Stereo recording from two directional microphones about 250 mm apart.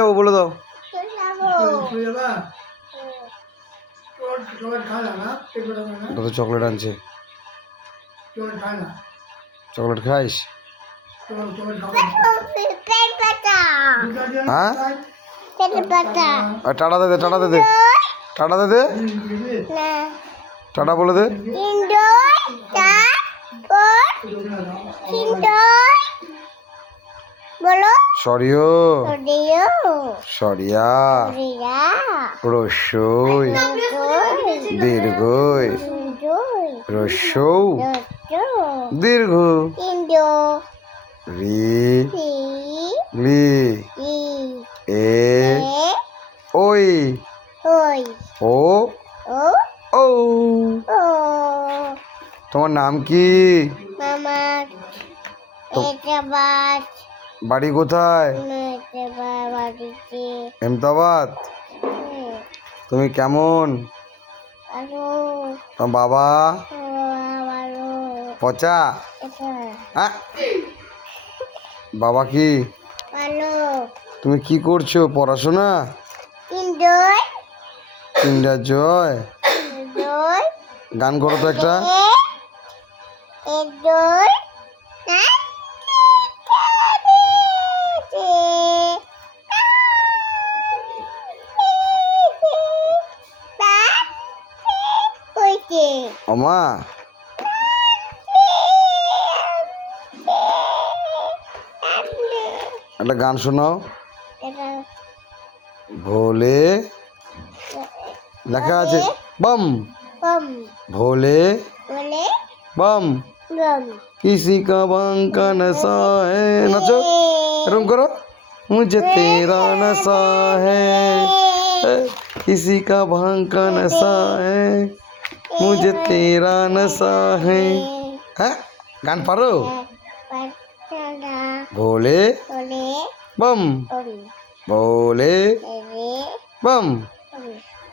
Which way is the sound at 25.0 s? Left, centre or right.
Right.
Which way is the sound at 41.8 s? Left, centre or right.
Centre.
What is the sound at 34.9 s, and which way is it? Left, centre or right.
Speech, centre.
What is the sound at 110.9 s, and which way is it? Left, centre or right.
Speech, left.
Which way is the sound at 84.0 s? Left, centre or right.
Centre.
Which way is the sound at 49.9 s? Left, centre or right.
Centre.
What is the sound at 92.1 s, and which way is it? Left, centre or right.
Yodeling, centre.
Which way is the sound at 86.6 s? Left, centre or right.
Centre.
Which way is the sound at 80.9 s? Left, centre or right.
Centre.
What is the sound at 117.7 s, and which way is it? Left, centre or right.
Speech, centre.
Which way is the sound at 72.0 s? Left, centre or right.
Centre.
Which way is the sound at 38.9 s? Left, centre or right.
Centre.